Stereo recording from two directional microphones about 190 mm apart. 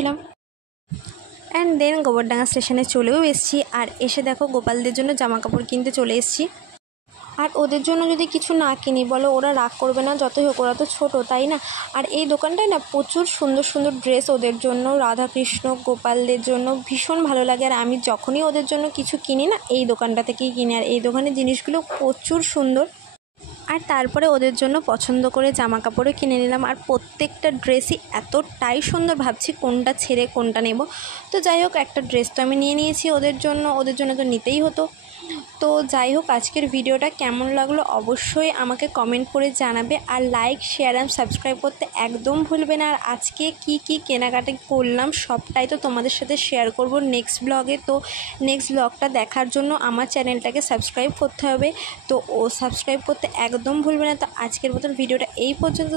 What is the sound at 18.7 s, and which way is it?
Speech, 40° right (ahead or behind).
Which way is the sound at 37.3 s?
45° right (ahead or behind).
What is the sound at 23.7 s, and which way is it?
Speech, 50° right (ahead or behind).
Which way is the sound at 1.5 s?
50° right (ahead or behind).